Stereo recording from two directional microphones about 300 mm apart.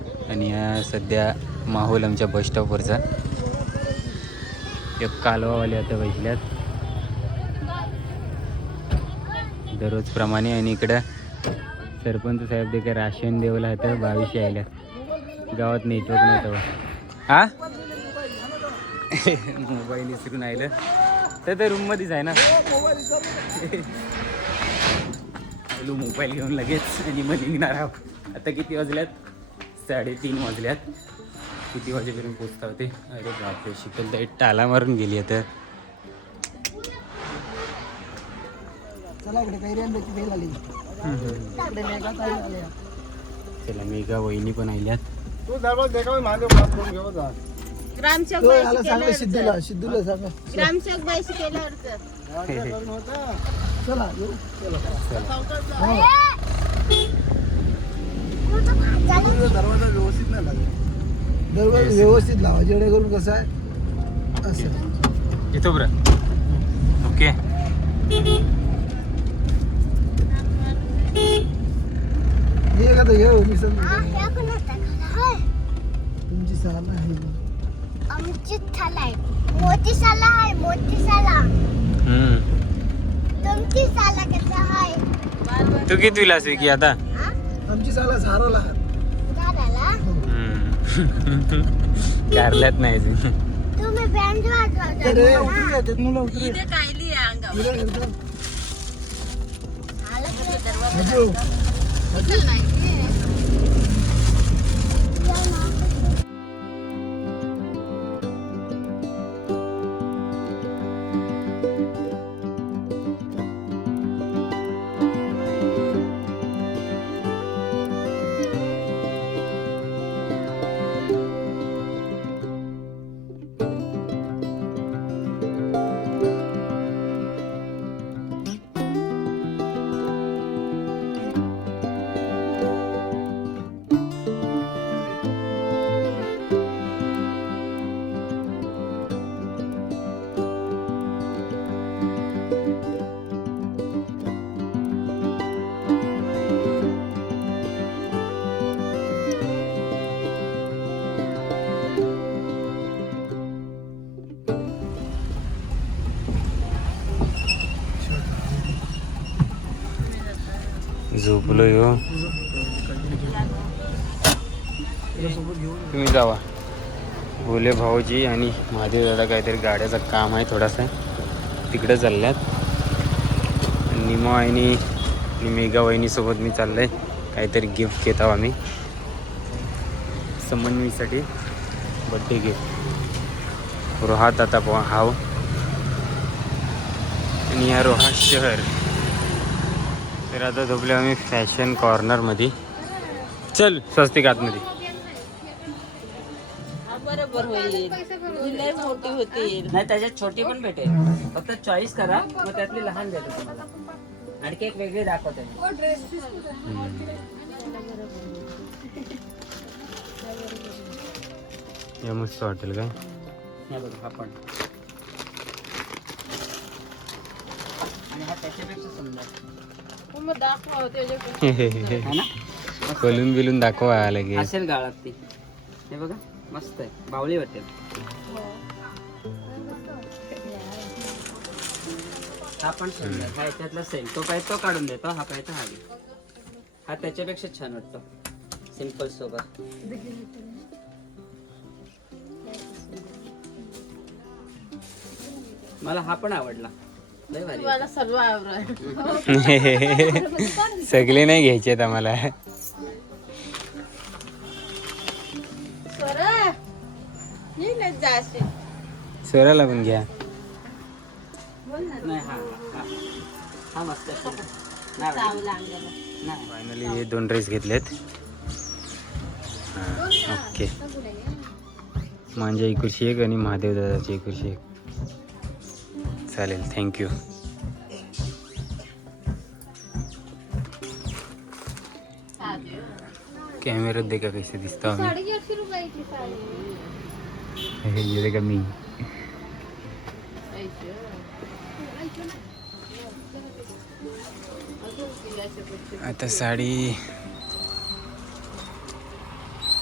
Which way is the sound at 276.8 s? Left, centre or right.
Centre.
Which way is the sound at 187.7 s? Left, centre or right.
Centre.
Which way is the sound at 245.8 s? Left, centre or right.
Centre.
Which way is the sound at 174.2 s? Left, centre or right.
Centre.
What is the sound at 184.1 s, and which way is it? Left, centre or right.
Speech, centre.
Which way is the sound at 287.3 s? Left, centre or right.
Centre.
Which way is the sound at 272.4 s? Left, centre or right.
Centre.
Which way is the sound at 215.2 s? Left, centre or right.
Centre.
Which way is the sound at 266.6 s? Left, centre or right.
Centre.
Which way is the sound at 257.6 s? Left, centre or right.
Left.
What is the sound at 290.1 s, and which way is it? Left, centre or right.
Vehicle, centre.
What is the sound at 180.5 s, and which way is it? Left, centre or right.
Speech, centre.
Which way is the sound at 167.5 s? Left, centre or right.
Centre.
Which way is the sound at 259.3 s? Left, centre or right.
Centre.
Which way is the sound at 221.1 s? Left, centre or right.
Centre.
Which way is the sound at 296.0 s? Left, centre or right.
Centre.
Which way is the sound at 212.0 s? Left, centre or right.
Centre.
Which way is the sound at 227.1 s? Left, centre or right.
Centre.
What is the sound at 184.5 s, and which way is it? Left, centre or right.
Speech, centre.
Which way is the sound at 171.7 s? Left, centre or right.
Centre.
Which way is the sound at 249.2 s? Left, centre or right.
Centre.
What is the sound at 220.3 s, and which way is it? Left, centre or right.
Speech, left.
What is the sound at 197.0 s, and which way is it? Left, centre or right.
Speech, centre.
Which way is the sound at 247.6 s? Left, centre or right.
Left.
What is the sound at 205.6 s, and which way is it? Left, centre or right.
Speech, centre.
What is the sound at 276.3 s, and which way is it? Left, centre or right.
Speech, centre.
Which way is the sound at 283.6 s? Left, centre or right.
Centre.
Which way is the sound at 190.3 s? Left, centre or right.
Centre.